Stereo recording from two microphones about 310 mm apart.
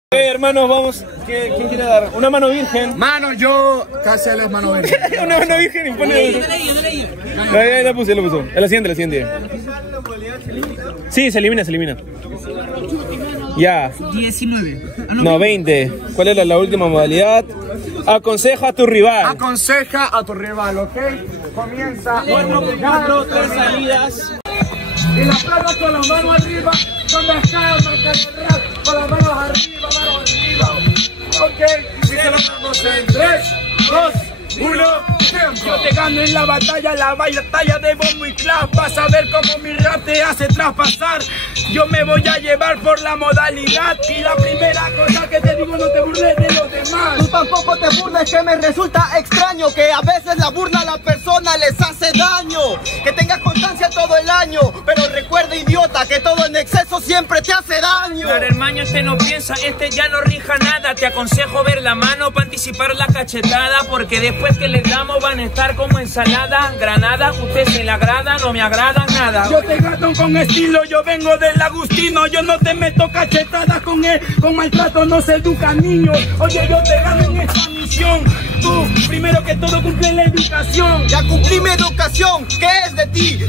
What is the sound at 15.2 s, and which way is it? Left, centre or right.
A man's voice, left.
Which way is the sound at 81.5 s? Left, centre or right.
Centre.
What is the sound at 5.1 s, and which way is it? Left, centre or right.
A man's voice, left.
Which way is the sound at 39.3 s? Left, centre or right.
Centre.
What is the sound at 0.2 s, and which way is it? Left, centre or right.
A man's voice, left.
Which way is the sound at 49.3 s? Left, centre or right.
Centre.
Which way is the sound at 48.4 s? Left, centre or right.
Centre.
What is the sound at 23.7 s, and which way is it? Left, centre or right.
Speech, centre.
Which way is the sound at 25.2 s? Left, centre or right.
Centre.